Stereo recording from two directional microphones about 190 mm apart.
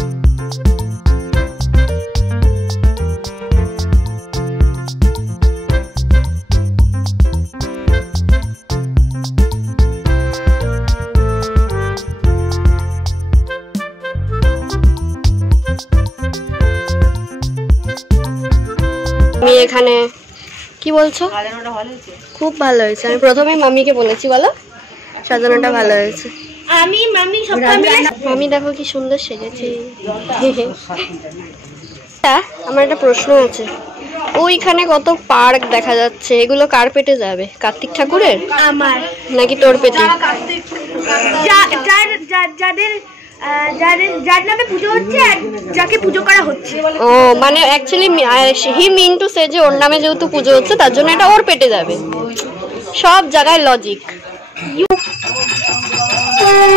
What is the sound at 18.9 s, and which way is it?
Music, centre (ahead or behind).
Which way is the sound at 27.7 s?
15° right (ahead or behind).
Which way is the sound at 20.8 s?
Centre (ahead or behind).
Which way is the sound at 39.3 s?
Centre (ahead or behind).